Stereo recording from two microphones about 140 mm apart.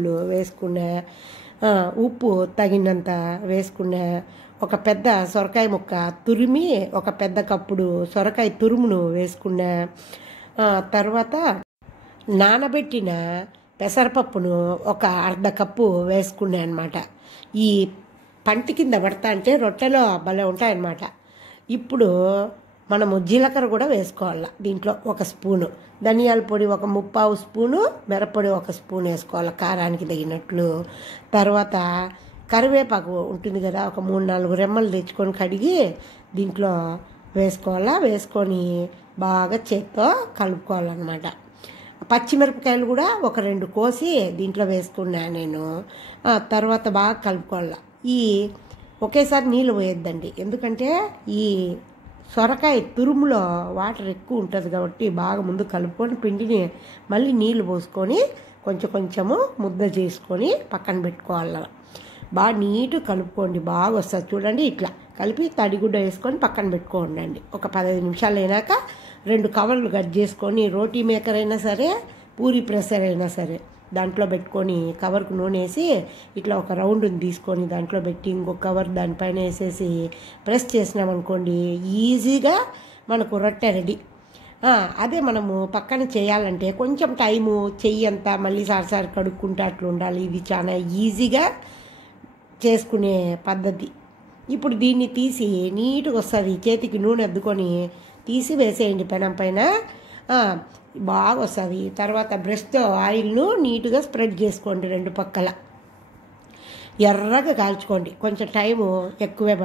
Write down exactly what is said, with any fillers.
వేసుకున్నా, ఉప్పు తగినంత వేసుకున్నా, ఒక పెద్ద సొరకాయ ముక్క తురిమి ఒక పెద్ద కప్పుడు సొరకాయ తురుమును వేసుకున్నా, తర్వాత నానబెట్టిన పెసరపప్పును ఒక అర్ధ కప్పు వేసుకున్నా అనమాట. ఈ పంటి కింద పడతా అంటే రొట్టెలో భలే ఉంటాయన్నమాట. ఇప్పుడు మనము జీలకర్ర కూడా వేసుకోవాలి. దీంట్లో ఒక స్పూను ధనియాల పొడి, ఒక ముప్పావు స్పూను మిరప్పొడి ఒక స్పూన్ వేసుకోవాలి కారానికి తగినట్లు. తర్వాత కరివేపాకు ఉంటుంది కదా, ఒక మూడు నాలుగు రెమ్మలు తెచ్చుకొని కడిగి దీంట్లో వేసుకోవాలా. వేసుకొని బాగా చేత్తో కలుపుకోవాలన్నమాట. పచ్చిమిరపకాయలు కూడా ఒక రెండు కోసి దీంట్లో వేసుకున్నా నేను. తర్వాత బాగా కలుపుకోవాలి. ఈ ఒకేసారి నీళ్ళు పోయొద్దండి, ఎందుకంటే ఈ సొరకాయ తురుములో వాటర్ ఎక్కువ ఉంటుంది కాబట్టి బాగా ముందు కలుపుకొని పిండిని మళ్ళీ నీళ్ళు పోసుకొని కొంచెం కొంచెము ముద్ద చేసుకొని పక్కన పెట్టుకోవాలి. బాగా నీట్గా కలుపుకోండి, బాగా వస్తుంది చూడండి. ఇట్లా కలిపి తడిగుడ్డ వేసుకొని పక్కన పెట్టుకోండి. ఒక పదహైదు నిమిషాలు అయినాక రెండు కవర్లు కట్ చేసుకొని, రోటీ మేకర్ అయినా సరే పూరి ప్రెసర్ అయినా సరే దాంట్లో పెట్టుకొని కవర్కు నూనె వేసి ఇట్లా ఒక రౌండ్ని తీసుకొని దాంట్లో పెట్టి ఇంకొక కవర్ దానిపైన వేసేసి ప్రెస్ చేసినామనుకోండి, ఈజీగా మనకు రొట్టె రెడీ. అదే మనము పక్కన చేయాలంటే కొంచెం టైము, చెయ్యి అంతా మళ్ళీ సారిసారి కడుక్కుంటే అట్లా ఉండాలి. ఇది చాలా ఈజీగా చేసుకునే పద్ధతి. ఇప్పుడు దీన్ని తీసి నీట్గా వస్తుంది, చేతికి నూనె అద్దుకొని తీసి వేసేయండి పెనం పైన, బాగా వస్తుంది. తర్వాత బ్రష్తో ఆయిల్ను నీట్గా స్ప్రెడ్ చేసుకోండి, రెండు పక్కల ఎర్రగా కాల్చుకోండి. కొంచెం టైము ఎక్కువే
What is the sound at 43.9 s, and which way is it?
A woman's voice, 35° right (ahead or behind).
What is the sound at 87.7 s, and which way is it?
A woman's voice, 40° right (ahead or behind).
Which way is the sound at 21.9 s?
40° right (ahead or behind).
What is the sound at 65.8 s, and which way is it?
Speech, 30° right (ahead or behind).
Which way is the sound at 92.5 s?
45° right (ahead or behind).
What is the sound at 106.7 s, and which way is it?
A woman's voice, 40° right (ahead or behind).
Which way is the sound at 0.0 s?
35° right (ahead or behind).